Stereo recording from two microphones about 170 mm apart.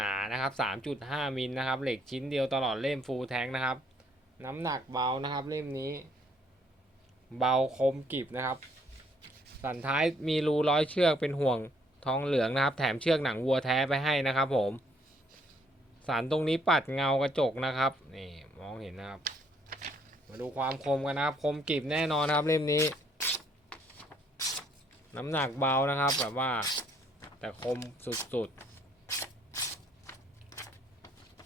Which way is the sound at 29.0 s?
20° left (ahead or behind).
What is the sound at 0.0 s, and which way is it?
Speech, 5° right (ahead or behind).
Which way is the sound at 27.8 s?
20° left (ahead or behind).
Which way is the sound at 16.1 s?
Centre (ahead or behind).